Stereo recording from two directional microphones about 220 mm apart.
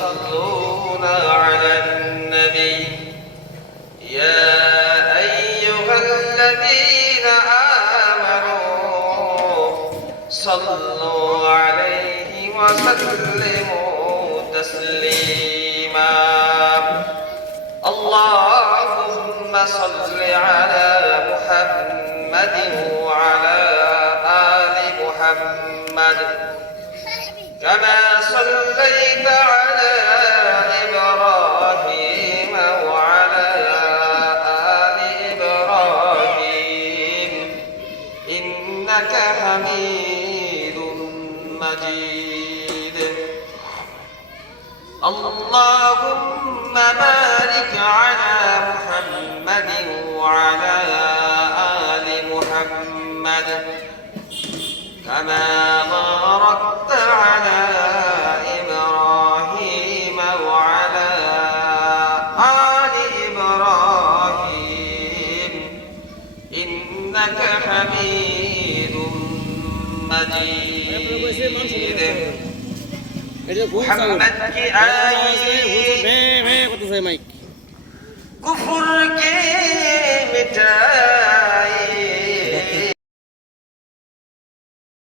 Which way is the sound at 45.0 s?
20° left (ahead or behind).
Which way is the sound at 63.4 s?
15° left (ahead or behind).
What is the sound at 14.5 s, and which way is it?
Music, 20° left (ahead or behind).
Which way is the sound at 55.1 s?
25° left (ahead or behind).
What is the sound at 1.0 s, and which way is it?
Mantra, 20° left (ahead or behind).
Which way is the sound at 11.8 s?
20° left (ahead or behind).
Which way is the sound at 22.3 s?
20° left (ahead or behind).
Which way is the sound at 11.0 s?
20° left (ahead or behind).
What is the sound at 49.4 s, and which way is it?
Mantra, 20° left (ahead or behind).